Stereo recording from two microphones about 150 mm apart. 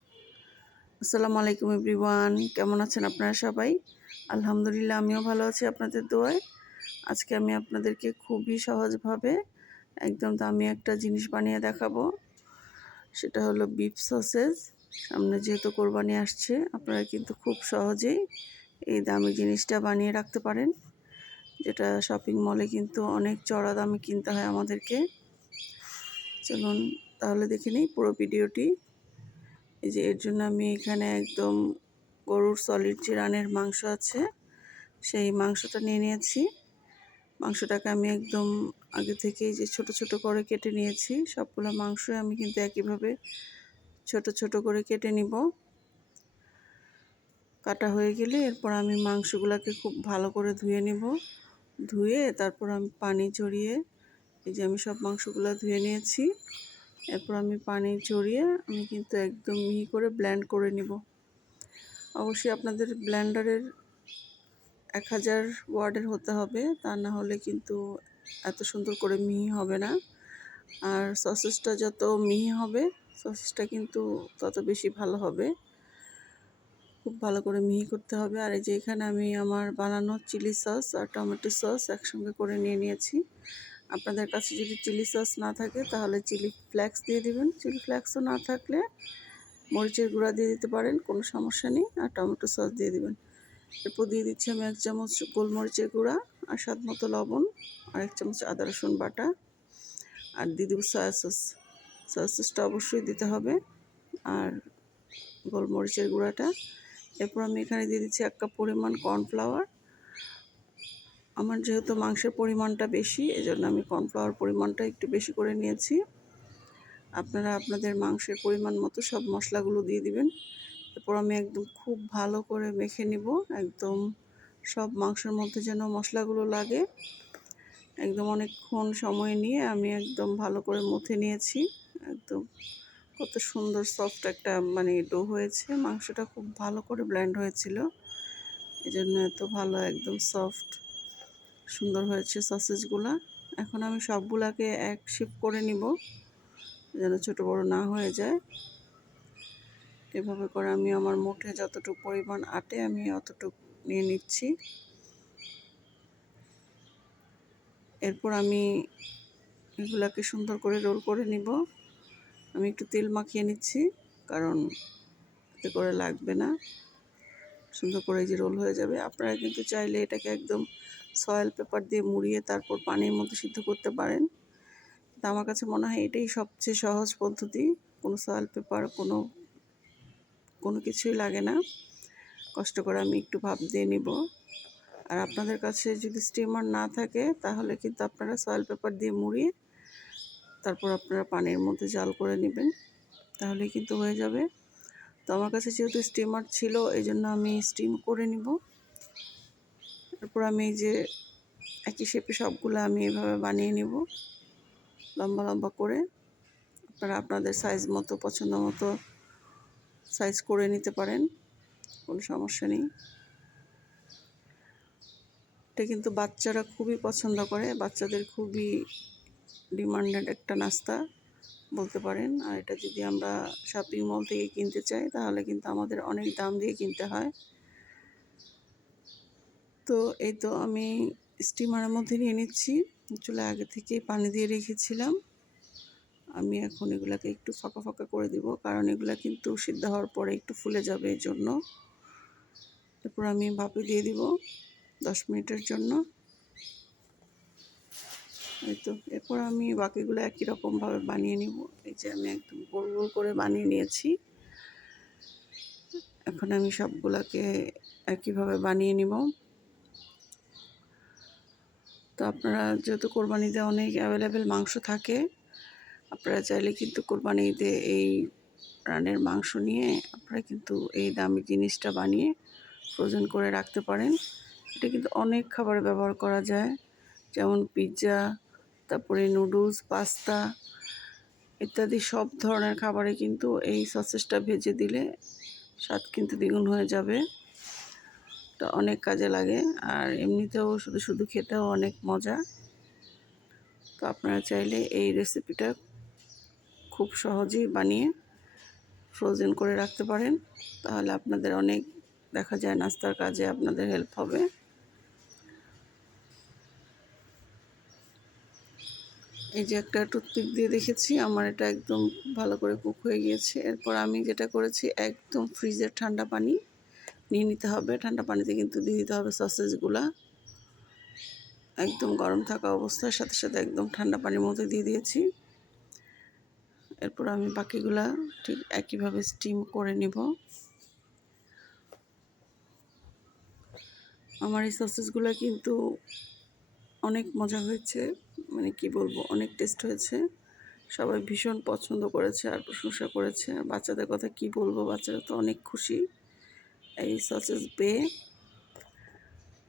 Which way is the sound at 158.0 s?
10° left (ahead or behind).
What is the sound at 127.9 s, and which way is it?
Speech, 10° left (ahead or behind).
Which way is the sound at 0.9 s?
15° left (ahead or behind).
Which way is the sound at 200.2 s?
Centre (ahead or behind).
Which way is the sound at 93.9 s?
Centre (ahead or behind).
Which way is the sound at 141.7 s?
5° left (ahead or behind).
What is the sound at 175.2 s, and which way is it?
Speech, 5° left (ahead or behind).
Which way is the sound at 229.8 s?
15° left (ahead or behind).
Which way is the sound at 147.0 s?
5° left (ahead or behind).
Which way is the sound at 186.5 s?
10° left (ahead or behind).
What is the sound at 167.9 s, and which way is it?
Speech, centre (ahead or behind).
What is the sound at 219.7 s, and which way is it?
Speech, centre (ahead or behind).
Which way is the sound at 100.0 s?
10° left (ahead or behind).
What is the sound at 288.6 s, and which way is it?
Speech, 10° left (ahead or behind).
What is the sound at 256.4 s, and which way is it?
Speech, 10° left (ahead or behind).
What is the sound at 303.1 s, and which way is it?
Speech, 10° left (ahead or behind).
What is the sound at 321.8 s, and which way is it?
Speech, 5° left (ahead or behind).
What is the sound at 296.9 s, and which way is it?
Speech, 20° left (ahead or behind).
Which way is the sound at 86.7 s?
15° left (ahead or behind).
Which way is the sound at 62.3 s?
10° left (ahead or behind).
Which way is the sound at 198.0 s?
10° right (ahead or behind).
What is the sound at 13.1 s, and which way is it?
Speech, 20° left (ahead or behind).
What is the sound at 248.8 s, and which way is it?
Speech, 15° left (ahead or behind).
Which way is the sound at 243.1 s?
10° left (ahead or behind).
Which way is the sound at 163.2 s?
5° left (ahead or behind).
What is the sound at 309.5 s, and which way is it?
Speech, 5° left (ahead or behind).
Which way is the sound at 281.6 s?
5° left (ahead or behind).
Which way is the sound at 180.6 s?
5° left (ahead or behind).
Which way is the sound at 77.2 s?
5° left (ahead or behind).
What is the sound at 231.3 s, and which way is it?
Speech, 30° left (ahead or behind).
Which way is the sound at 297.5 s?
15° left (ahead or behind).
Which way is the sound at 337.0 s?
5° left (ahead or behind).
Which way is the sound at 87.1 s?
10° left (ahead or behind).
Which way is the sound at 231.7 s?
15° left (ahead or behind).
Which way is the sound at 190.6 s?
10° left (ahead or behind).